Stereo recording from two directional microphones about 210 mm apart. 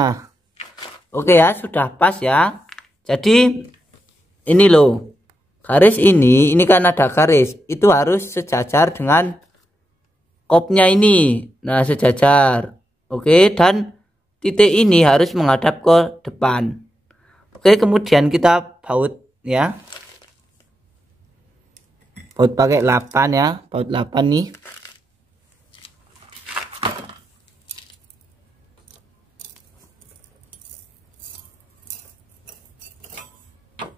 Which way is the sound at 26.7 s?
20° right (ahead or behind).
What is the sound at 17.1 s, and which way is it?
Speech, 5° left (ahead or behind).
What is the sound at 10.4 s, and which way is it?
Speech, 5° left (ahead or behind).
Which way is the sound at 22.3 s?
15° right (ahead or behind).